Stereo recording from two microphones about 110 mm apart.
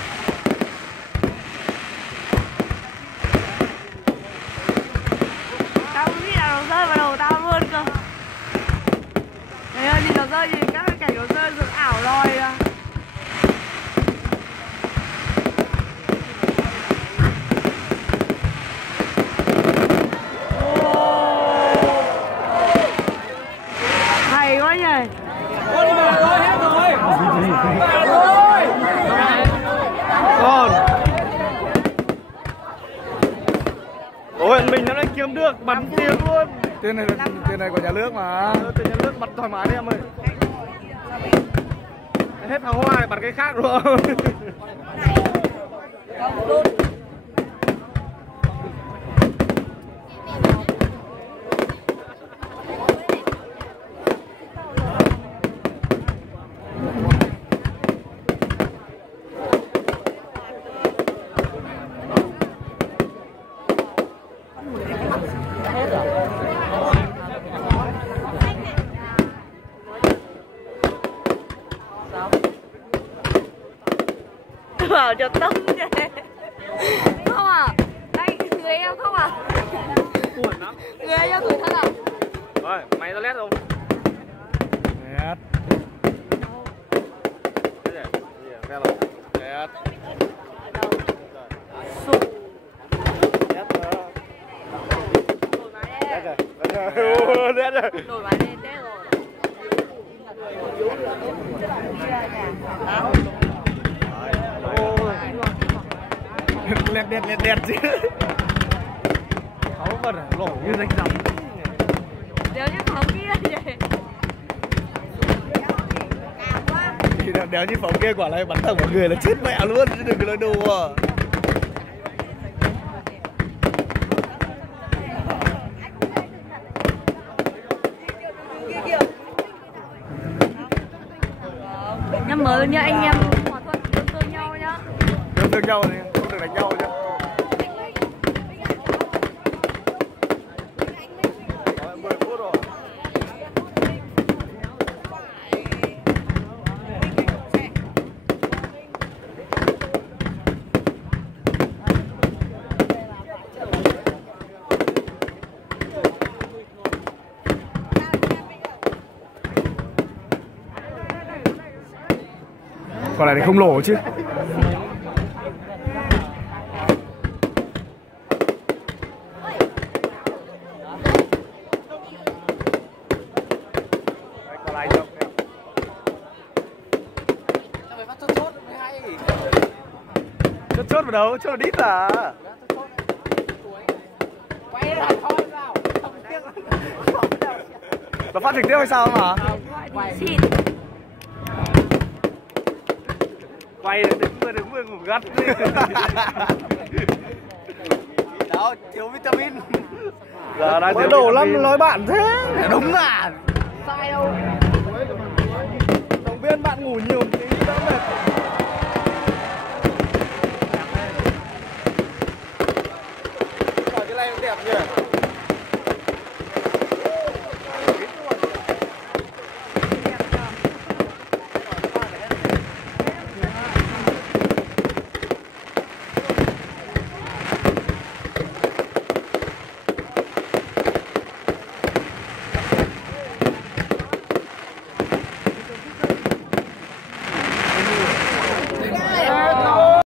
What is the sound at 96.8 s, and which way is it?
Speech, 20° right (ahead or behind).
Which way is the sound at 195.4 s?
25° right (ahead or behind).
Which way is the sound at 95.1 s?
5° right (ahead or behind).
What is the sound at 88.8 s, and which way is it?
Fireworks, 35° right (ahead or behind).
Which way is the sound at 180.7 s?
15° right (ahead or behind).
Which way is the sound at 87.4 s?
10° right (ahead or behind).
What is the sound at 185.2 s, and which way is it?
Fireworks, 5° right (ahead or behind).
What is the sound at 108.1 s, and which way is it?
Machine gun, 40° left (ahead or behind).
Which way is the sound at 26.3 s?
50° right (ahead or behind).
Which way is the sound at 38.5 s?
10° right (ahead or behind).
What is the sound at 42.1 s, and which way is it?
Speech, 5° right (ahead or behind).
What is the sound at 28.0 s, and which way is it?
Chatter, 35° right (ahead or behind).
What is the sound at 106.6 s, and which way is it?
Speech, 25° right (ahead or behind).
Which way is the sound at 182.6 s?
Centre (ahead or behind).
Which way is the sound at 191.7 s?
5° right (ahead or behind).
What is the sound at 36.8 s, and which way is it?
Speech, 25° right (ahead or behind).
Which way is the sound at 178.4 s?
45° left (ahead or behind).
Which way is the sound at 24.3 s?
25° left (ahead or behind).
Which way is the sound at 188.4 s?
20° right (ahead or behind).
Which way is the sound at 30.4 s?
Centre (ahead or behind).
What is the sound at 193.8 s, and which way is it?
Speech, 15° right (ahead or behind).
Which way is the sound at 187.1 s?
15° right (ahead or behind).